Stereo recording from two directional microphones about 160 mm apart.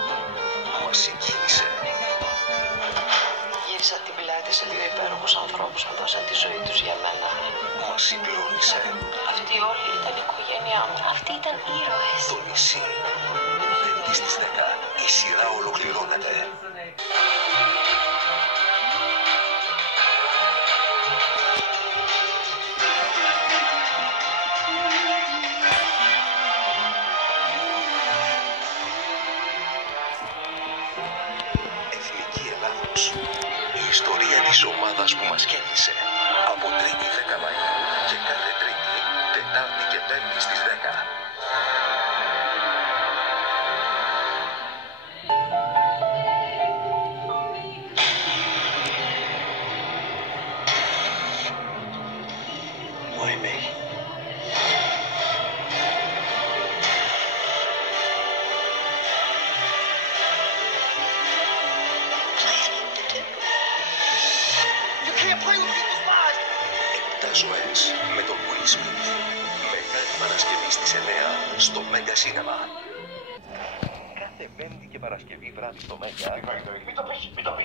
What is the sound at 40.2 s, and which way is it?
Speech, 40° right (ahead or behind).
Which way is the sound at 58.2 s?
45° right (ahead or behind).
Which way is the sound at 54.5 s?
45° right (ahead or behind).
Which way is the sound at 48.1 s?
40° right (ahead or behind).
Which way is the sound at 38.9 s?
35° right (ahead or behind).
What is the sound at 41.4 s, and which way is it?
Music, 35° right (ahead or behind).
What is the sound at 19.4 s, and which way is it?
Music, 35° right (ahead or behind).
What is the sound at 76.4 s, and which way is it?
Speech, 40° right (ahead or behind).